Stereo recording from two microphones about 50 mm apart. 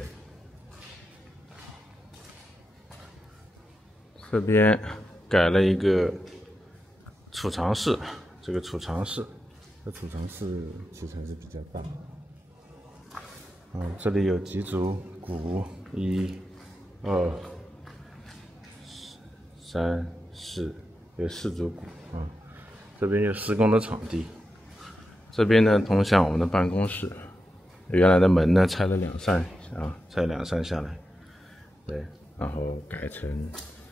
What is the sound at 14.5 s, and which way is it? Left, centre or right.
Speech, right.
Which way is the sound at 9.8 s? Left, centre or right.
Right.